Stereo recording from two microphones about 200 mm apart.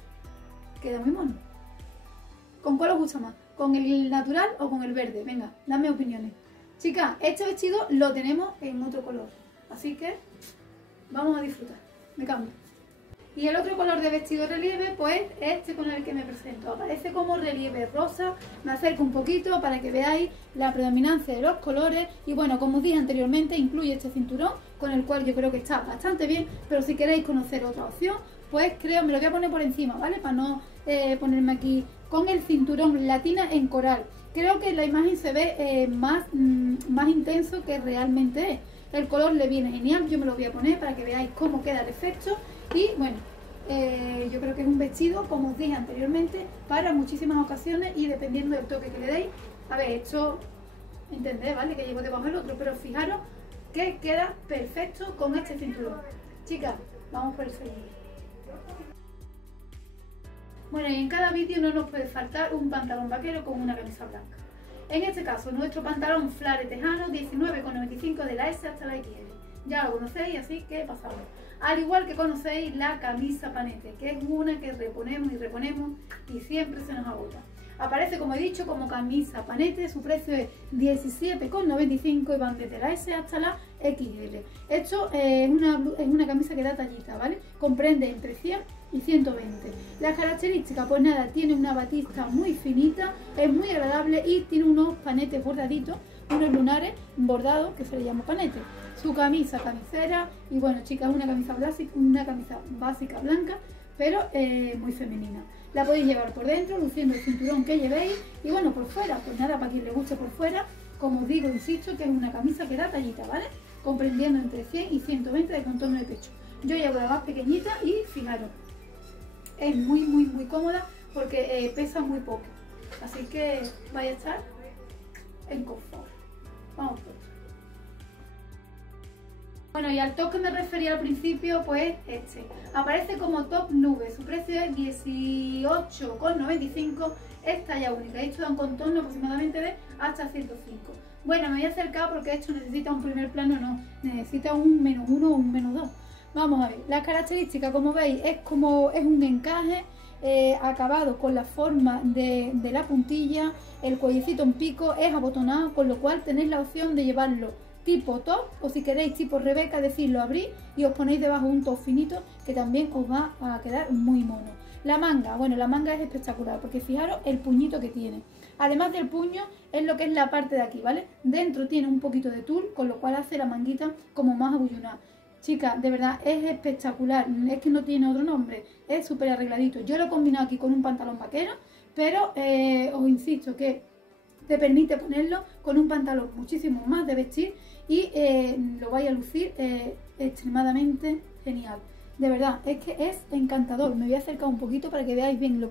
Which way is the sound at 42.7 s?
Centre (ahead or behind).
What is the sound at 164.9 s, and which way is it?
A woman's voice, 25° left (ahead or behind).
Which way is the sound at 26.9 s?
20° left (ahead or behind).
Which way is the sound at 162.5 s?
25° left (ahead or behind).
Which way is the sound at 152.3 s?
20° left (ahead or behind).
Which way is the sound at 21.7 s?
25° left (ahead or behind).